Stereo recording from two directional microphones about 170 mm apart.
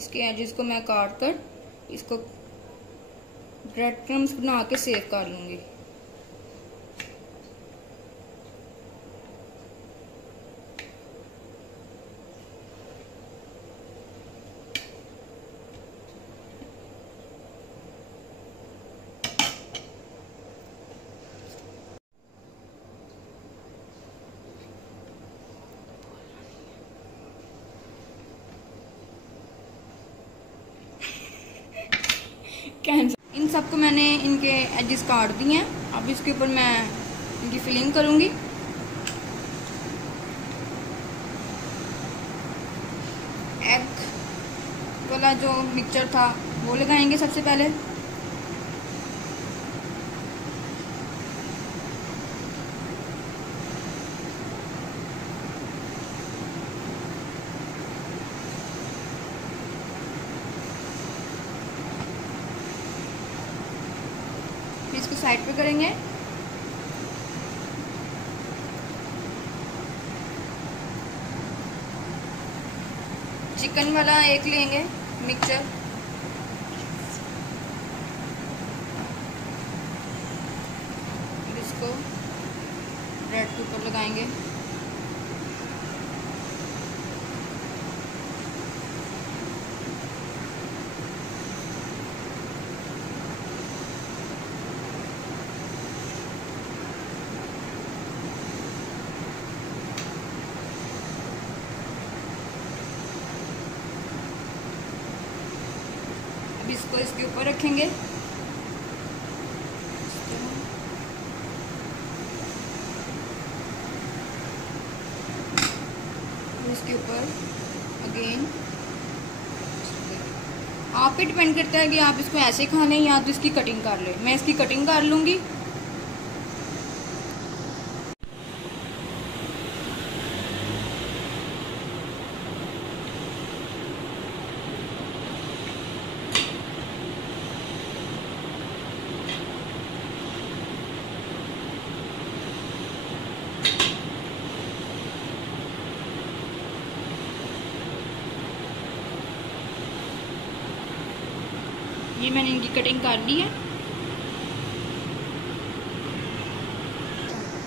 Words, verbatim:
इसके एजेस को मैं काट कर इसको ब्रेड क्रम्स बना के सेव कर लूंगी। इन सबको मैंने इनके एजेस काट दिए हैं। अब इसके ऊपर मैं इनकी फिलिंग करूंगी। एग वाला जो मिक्सचर था वो लगाएंगे सबसे पहले। इसको साइड पे करेंगे। चिकन वाला एक लेंगे मिक्सचर, इसको ब्रेड के ऊपर लगाएंगे। इसको इसके ऊपर रखेंगे। इसके ऊपर अगेन आप पे डिपेंड करता है कि आप इसको ऐसे खा लें या तो इसकी कटिंग कर लें। मैं इसकी कटिंग कर लूंगी। ये मैंने इनकी कटिंग कर ली है।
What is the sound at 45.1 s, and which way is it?
Speech, 45° left (ahead or behind).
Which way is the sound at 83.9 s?
40° left (ahead or behind).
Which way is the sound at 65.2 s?
45° left (ahead or behind).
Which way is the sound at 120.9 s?
45° left (ahead or behind).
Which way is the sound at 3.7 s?
55° left (ahead or behind).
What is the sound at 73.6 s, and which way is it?
A woman's voice, 50° left (ahead or behind).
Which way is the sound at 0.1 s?
55° left (ahead or behind).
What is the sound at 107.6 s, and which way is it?
Speech, 45° left (ahead or behind).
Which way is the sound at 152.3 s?
50° left (ahead or behind).